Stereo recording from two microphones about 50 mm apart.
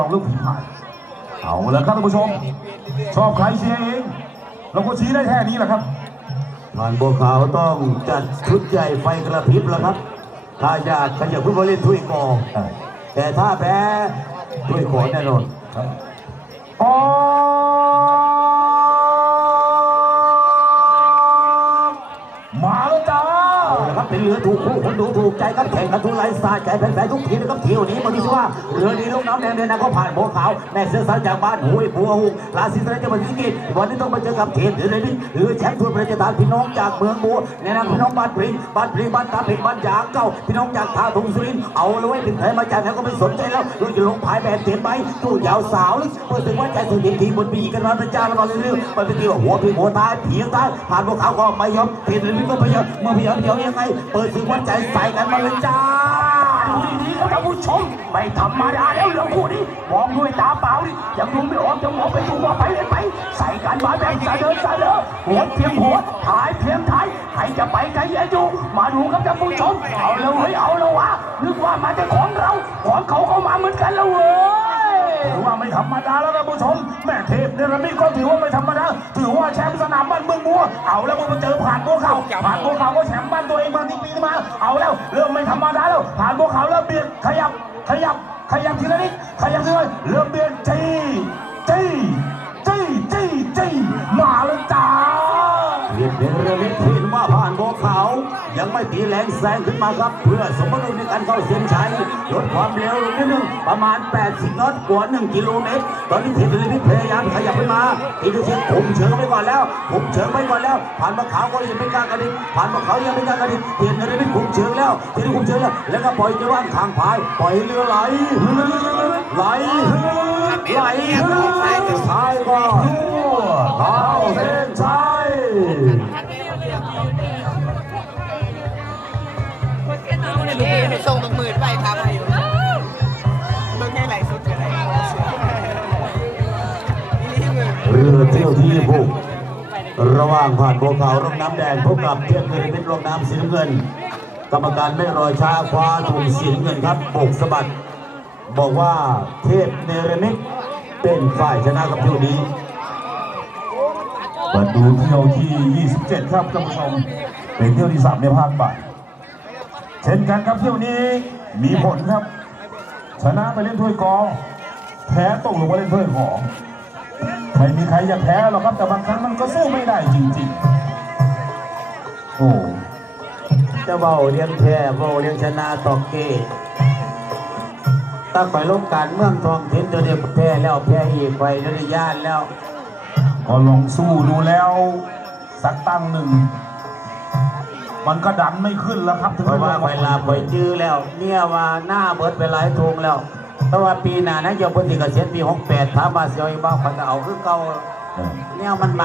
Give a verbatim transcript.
ลูกผีผ่านเอาแล้วครับท่านผู้ชมชอบใครเชียร์เองเราก็ชี้ได้แค่นี้แหละครับงานบัวขาวต้องจัดชุดใหญ่ไฟกระพริบแล้วครับถ้าอยากขยับขึ้นมาเล่นถ้วยกอแต่ถ้าแพ้ถ้วยขอแน่นอนอ๋อมาแล้วจ้าครับเป็นเรือถูกคู่คนดูถูกใจครับแข่งกันทุกไลฟ์สไตล์ใจแฟนๆทุกทีนะครับเที่ยวนี้มาดูว่าเรือดีลูกน้ำแดงเดินทางก็ผ่านบัวขาวแม่เสือสาวจากบ้านห้วยบัวหุบลาซิสจังหวัดศรีสะเกษวันนี้ต้องมาเจอกับเทพเดือดเลยนี่เรือแชมป์ทั่วประเทศไทยพี่น้องจากเมืองบัวแนะนำพี่น้องบ้านปริงบ้านปริงบ้านตาเพ็งบ้านยางเก่าพี่น้องจากท่าทุงสุรินทร์เอาเลยเป็นใครมาจากไหนก็ไม่สนใจแล้วเราจะลงพายแบบเต็มใบตู้ยาวสาวลึกเปิดถึงว่าใจสุดเด็ดทีบนปีกันมาเป็นจ้าแล้วมาเรื่อยๆไปเป็นทีหัวพี่หัวตายผีตายผ่านบัวขาวก็ไม่ยอมเทพเดือดก็ไม่ยอมเมื่อพี่ยอมเดี๋ยวยังไงเปิดถึงว่าใจใส่กันมาเลยจ้าดูดีๆครับท่านผู้ชมไม่ธรรมดาแล้วเรื่องคู่นี้มองด้วยตาเปล่าดิยังดูไม่ออกจะมองไปดูว่าไปเลยไปใส่กันมาแบบสะเดินสะเดินหัวเพียงหัวท้ายเพียงท้ายใครจะไปใจเย็นอยู่มาดูครับท่านผู้ชมเอาเลยเฮ้ยเอาเลยวะนึกว่ามาแต่ของเราของเขาก็มาเหมือนกันแล้วเว้ยถือว่าไม่ธรรมดาแล้วท่านผู้ชมแม่เทพเนรมิตก็ถือว่าไม่ธรรมดาถือว่าแชมป์สนามบ้านเมืองบัวเอาแล้วมาเจอผ่านบัวขาวผ่านบัวขาวก็แชมป์บ้านตัวเองมาที่ปีมาเอาแล้วเริ่มไม่ธรรมดาแล้วผ่านบัวขาวเริ่มเบียดขยับขยับขยับทีละนิดขยับทีละนิดเริ่มเบียดจี้จี้จี้จี้จี้มาเลยจ้าเบียดเบียดเริ่มเบียดเห็นว่าผ่านบัวขาวยังไม่ตีแรงแซงขึ้นมาครับเพื่อสมดุลในการเข้าเส้นชัยลดความเร็วลงนิดนึงประมาณแปดสิบน็อตกว่าหนึ่งกิโลเมตรตอนนี้เทพเดลิพยายามขยับขึ้นมาอีกทีผมเชิงไปก่อนแล้วผมเชิงไปก่อนแล้วผ่านบัวขาวก็ยังไม่กล้ากระดิกผ่านบัวขาวยังไม่กล้ากระดิกเทพเดลิผมเชิงแล้วเทพผมเชิงแล้วแล้วก็ปล่อยจะว่างทางพายปล่อยเรือไหลไหลไหลซ้ายก่อนเข้าเส้นชัยส่งตรงมือไปครับเมื่อไงไหลสุดอะไรเรือเที่ยวที่บุกระหว่างผ่านบัวขาวร่องน้ำแดงพบกับเทียบเงินเป็นร่องน้ำสีน้ำเงินกรรมการไม่รอช้าคว้าถุงสีน้ำเงินครับโบกสะบัดบอกว่าเทพเนรมิตเป็นฝ่ายชนะกับเที่ยวนี้มาดูเที่ยวที่ยี่สิบเจ็ดครับท่านผู้ชมเป็นเที่ยวที่สามในภาคบ่ายเช่นกันครับเที่ยวนี้มีผลครับชนะไปเล่นถ้วยกอแพ้ตกลงมาเล่นถ้วยหอมไม่มีใครอยากแพ้หรอกครับแต่บางครั้งมันก็สู้ไม่ได้จริงๆโอ้จะเบาเลี้ยงแพ้เบาเลี้ยงชนะตอกเกตตั้งไปลงการเมืองทองถิ่นจะได้แพ้แล้วแพ้อีกไปจะได้ย่านแล้วก็ลองสู้ดูแล้วสักตั้งหนึ่งมันก็ดันไม่ขึ้นแล้วครับเพราะว่าเวลาไปจื้อแล้วเนี่ยว่าหน้าเบิดไปหลายทงแล้วแต่ว่าปีหน้านะเจ้าพุทธิเกษตรปีหกแปดถามมาเสียวอีกบ้างเขาจะเอาคือเก่าเนี่ยมัน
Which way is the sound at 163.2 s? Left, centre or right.
Right.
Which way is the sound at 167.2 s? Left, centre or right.
Right.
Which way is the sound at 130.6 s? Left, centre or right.
Right.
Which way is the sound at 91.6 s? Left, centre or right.
Right.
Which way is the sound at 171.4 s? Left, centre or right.
Right.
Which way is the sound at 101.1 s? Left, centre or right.
Right.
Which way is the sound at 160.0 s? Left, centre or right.
Right.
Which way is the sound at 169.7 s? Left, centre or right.
Right.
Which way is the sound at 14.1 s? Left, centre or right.
Right.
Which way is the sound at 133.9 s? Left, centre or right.
Right.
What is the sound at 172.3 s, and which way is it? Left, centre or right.
Speech, right.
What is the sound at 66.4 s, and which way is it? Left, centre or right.
Speech, right.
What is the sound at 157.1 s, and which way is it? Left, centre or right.
Speech, right.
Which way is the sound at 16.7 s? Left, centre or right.
Right.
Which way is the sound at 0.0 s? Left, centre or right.
Right.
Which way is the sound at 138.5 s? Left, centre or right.
Right.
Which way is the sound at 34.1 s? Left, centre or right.
Right.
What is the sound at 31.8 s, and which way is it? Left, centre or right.
A man's voice, right.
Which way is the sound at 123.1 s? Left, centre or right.
Right.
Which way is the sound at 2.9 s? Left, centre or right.
Right.